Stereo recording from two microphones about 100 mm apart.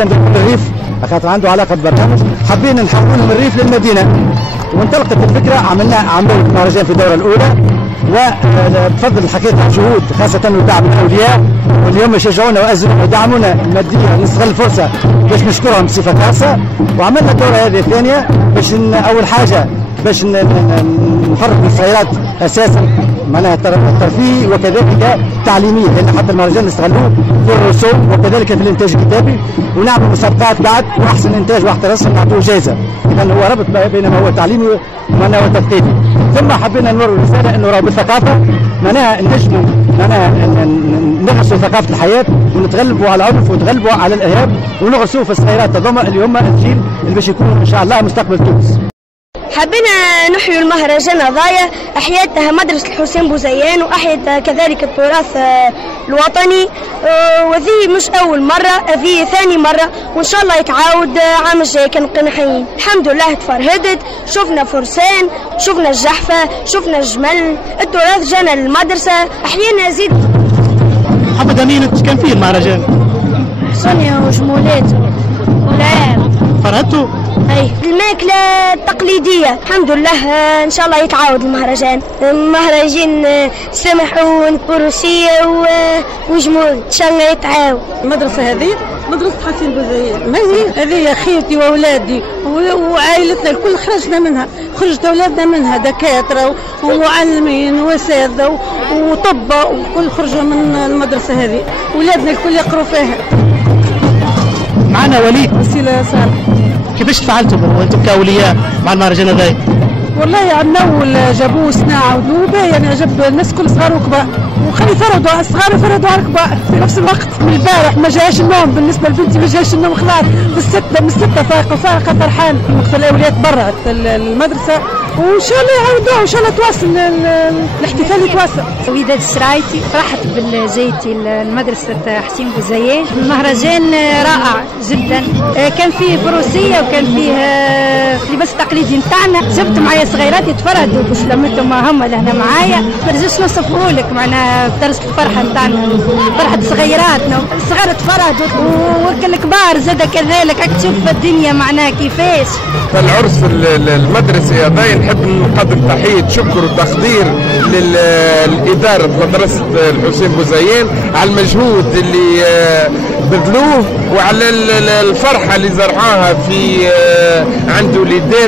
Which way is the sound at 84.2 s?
Centre (ahead or behind).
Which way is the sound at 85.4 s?
10° left (ahead or behind).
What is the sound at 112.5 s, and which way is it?
Speech, centre (ahead or behind).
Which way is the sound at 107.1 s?
5° right (ahead or behind).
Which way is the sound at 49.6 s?
Centre (ahead or behind).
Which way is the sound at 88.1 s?
15° left (ahead or behind).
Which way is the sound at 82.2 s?
5° right (ahead or behind).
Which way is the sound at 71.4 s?
Centre (ahead or behind).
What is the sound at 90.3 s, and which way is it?
A man's voice, 10° left (ahead or behind).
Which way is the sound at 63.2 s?
5° left (ahead or behind).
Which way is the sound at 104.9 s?
10° right (ahead or behind).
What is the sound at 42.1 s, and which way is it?
Speech, 20° left (ahead or behind).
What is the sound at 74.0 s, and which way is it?
Speech, 20° left (ahead or behind).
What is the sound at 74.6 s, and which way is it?
A woman's voice, 10° left (ahead or behind).